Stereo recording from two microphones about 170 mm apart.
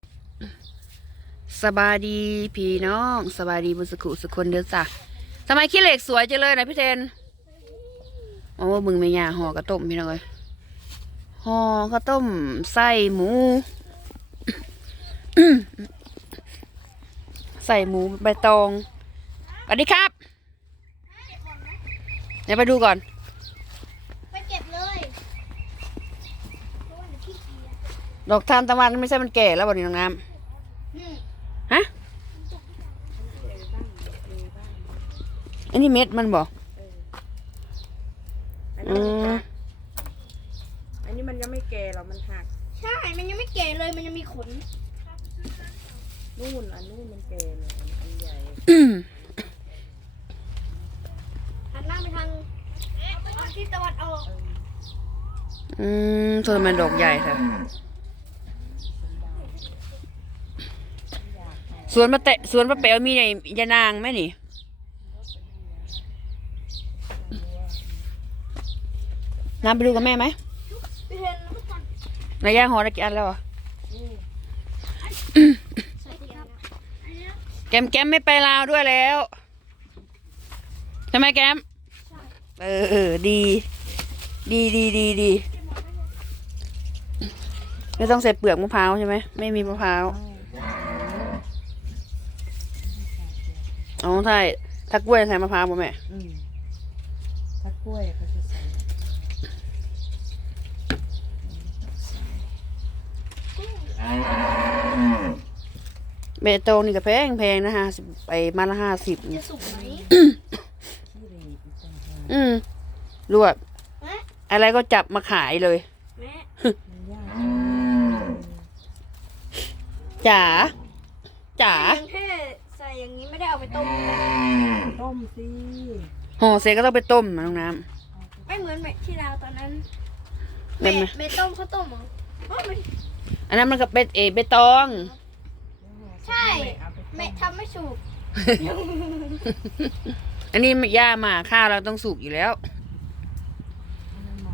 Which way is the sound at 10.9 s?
30° left (ahead or behind).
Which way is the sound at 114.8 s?
10° left (ahead or behind).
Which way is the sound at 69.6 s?
30° left (ahead or behind).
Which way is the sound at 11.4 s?
25° left (ahead or behind).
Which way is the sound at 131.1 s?
40° left (ahead or behind).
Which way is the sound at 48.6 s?
Centre (ahead or behind).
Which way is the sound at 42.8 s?
35° left (ahead or behind).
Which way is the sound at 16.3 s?
10° left (ahead or behind).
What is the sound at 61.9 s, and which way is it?
Speech, 10° left (ahead or behind).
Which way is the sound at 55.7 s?
15° left (ahead or behind).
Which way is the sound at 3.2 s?
15° right (ahead or behind).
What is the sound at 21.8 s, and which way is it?
Duck, 25° left (ahead or behind).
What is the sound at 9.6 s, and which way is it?
Speech, 5° left (ahead or behind).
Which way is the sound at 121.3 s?
35° left (ahead or behind).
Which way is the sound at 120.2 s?
35° left (ahead or behind).